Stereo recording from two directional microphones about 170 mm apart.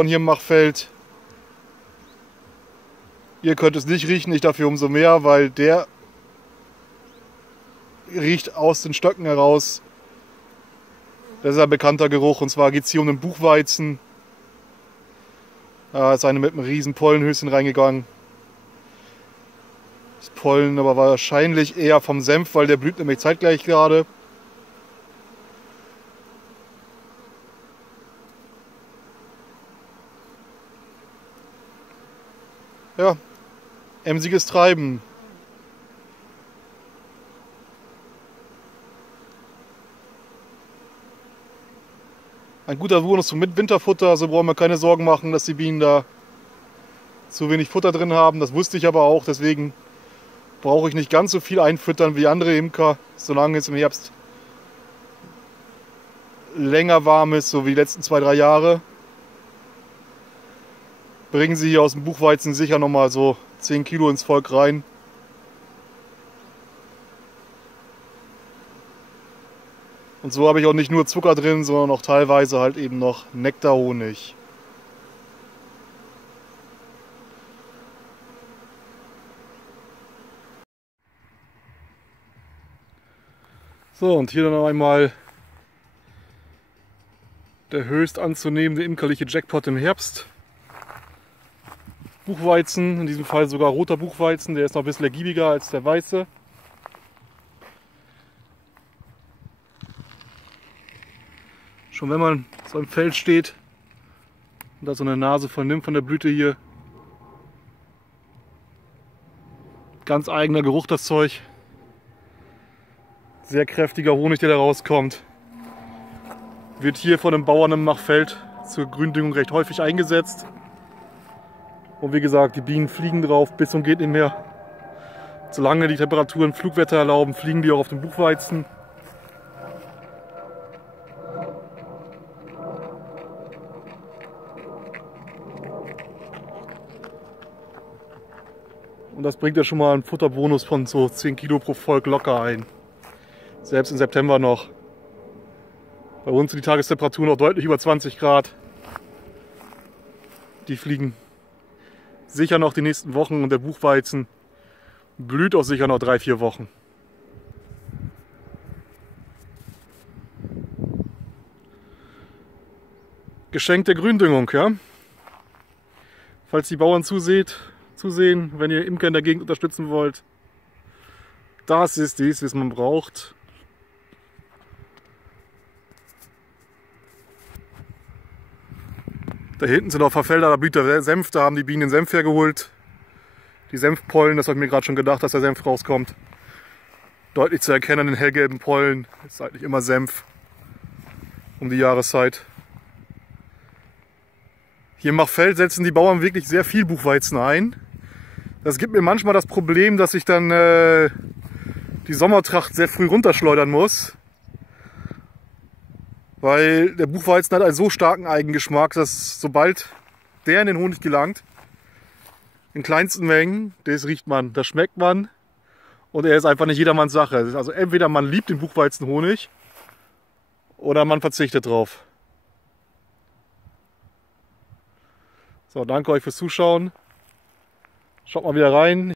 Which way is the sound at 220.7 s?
Centre (ahead or behind).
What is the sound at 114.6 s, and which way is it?
A man's voice, centre (ahead or behind).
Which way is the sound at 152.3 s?
Centre (ahead or behind).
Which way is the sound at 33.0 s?
Centre (ahead or behind).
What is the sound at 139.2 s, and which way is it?
Speech, 10° right (ahead or behind).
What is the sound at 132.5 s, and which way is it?
Vehicle, 30° right (ahead or behind).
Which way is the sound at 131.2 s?
30° right (ahead or behind).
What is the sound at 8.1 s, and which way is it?
Speech, 5° left (ahead or behind).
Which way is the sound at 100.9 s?
50° left (ahead or behind).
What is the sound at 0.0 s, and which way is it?
Speech, centre (ahead or behind).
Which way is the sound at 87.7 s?
Centre (ahead or behind).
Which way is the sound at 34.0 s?
Centre (ahead or behind).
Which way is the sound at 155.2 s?
Centre (ahead or behind).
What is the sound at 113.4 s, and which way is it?
Speech, 15° left (ahead or behind).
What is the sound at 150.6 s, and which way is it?
Speech, centre (ahead or behind).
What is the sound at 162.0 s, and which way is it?
Vehicle, centre (ahead or behind).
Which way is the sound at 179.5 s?
Centre (ahead or behind).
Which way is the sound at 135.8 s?
50° left (ahead or behind).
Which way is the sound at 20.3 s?
Centre (ahead or behind).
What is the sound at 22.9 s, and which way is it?
Speech, centre (ahead or behind).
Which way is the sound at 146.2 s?
10° right (ahead or behind).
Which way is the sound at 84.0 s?
Centre (ahead or behind).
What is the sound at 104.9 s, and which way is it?
Speech, 5° right (ahead or behind).